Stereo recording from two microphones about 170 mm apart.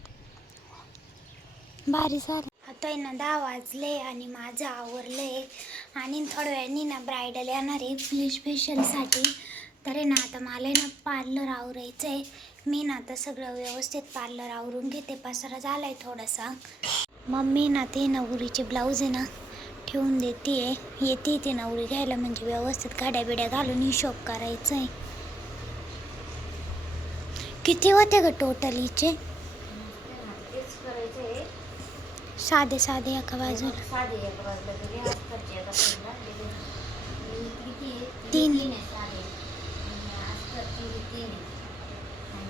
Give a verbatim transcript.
भारी झालं. आता आहे ना दहा वाजले आणि माझं आवरलंय आणि थोड्या वेळाने ना ब्रायडल येणार आहे ब्लीच फेशियलसाठी. तर आहे ना आता मला ना पार्लर आवरायचं आहे. मी ना आता सगळं व्यवस्थित पार्लर आवरून घेते. पसारा झाला आहे थोडासा. मम्मी ना ते नवरीचे ब्लाऊज आहे ना ठेवून देते आहे. येते ती नवरी घ्यायला म्हणजे व्यवस्थित गाड्या बिड्या घालून हिशोब करायचं आहे. किती होते ग टोटलीचे? साधे साधे एका बाजूला तीन.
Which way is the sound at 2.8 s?
Centre (ahead or behind).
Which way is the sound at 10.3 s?
Centre (ahead or behind).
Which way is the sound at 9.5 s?
10° left (ahead or behind).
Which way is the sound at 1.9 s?
15° left (ahead or behind).